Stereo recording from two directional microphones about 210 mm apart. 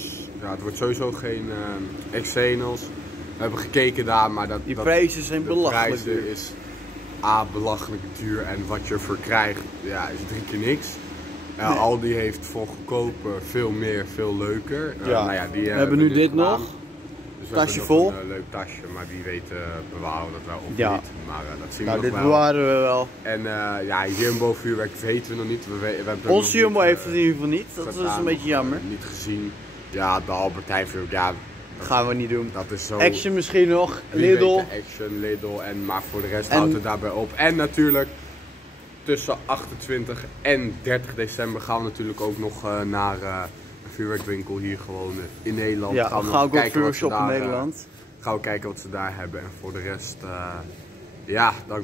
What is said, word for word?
ja, het wordt sowieso geen uh, Exynos. We hebben gekeken daar, maar dat, die dat, prijzen zijn belachelijk duur. Is A, belachelijk duur en wat je ervoor krijgt, ja, is drie keer niks. Uh, nee. Aldi heeft voor goedkoper veel meer, veel leuker. Uh, ja. Nou ja, die we hebben nu dit gedaan. nog. Dus we tasje vol. Een uh, leuk tasje, maar wie weet uh, bewaren we dat wel of ja. niet. Maar uh, dat zien nou, we nog wel. Dit bewaren we wel. En uh, ja, Jumbo vuurwerk weten we nog niet. We, we, we Ons Jumbo niet, heeft het in ieder geval niet. Dat is een beetje jammer. Uh, niet gezien. Ja, de Albert Heijn vuurwerk, ja. Dat gaan we niet doen. Dat is zo. Action misschien nog. Lidl. Action, Lidl. En, maar voor de rest en... houdt het daarbij op. En natuurlijk tussen achtentwintig en dertig december gaan we natuurlijk ook nog uh, naar uh, een vuurwerkwinkel hier gewoon uh, in Nederland. Ja, gaan we gaan ook kijken vuurwerkshop in Nederland. Uh, gaan we kijken wat ze daar hebben. En voor de rest, uh, ja, dan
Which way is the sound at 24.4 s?
10° left (ahead or behind).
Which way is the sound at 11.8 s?
10° left (ahead or behind).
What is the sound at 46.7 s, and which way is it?
Speech, 10° right (ahead or behind).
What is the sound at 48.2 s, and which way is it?
A man's voice, 10° left (ahead or behind).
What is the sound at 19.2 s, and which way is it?
Speech, 10° left (ahead or behind).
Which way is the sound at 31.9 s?
10° right (ahead or behind).